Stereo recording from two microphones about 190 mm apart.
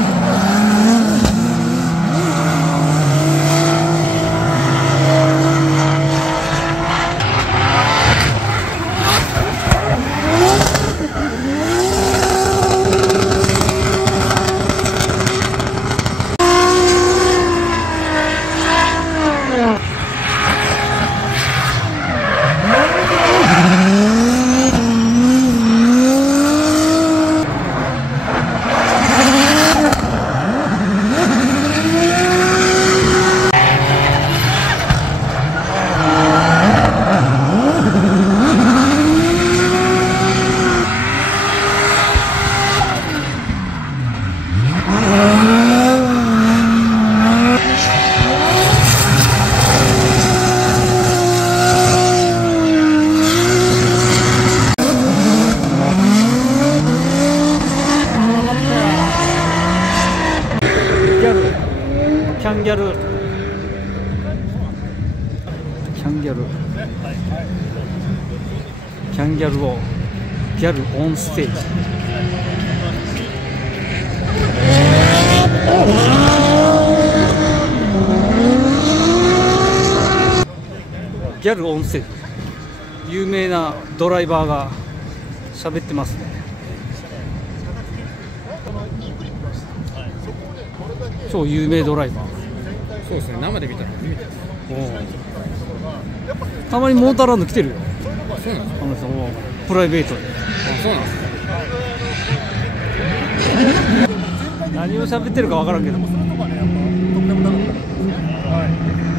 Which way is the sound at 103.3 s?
50° right (ahead or behind).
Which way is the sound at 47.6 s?
40° left (ahead or behind).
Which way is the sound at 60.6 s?
70° right (ahead or behind).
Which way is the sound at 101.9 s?
60° right (ahead or behind).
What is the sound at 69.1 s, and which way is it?
Speech, 5° right (ahead or behind).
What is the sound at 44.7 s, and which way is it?
Vehicle, 10° right (ahead or behind).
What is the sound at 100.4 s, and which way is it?
Speech, 60° right (ahead or behind).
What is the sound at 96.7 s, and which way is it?
Speech, centre (ahead or behind).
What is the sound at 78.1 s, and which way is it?
Vehicle, 20° right (ahead or behind).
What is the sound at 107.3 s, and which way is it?
Speech, 50° left (ahead or behind).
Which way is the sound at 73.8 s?
55° right (ahead or behind).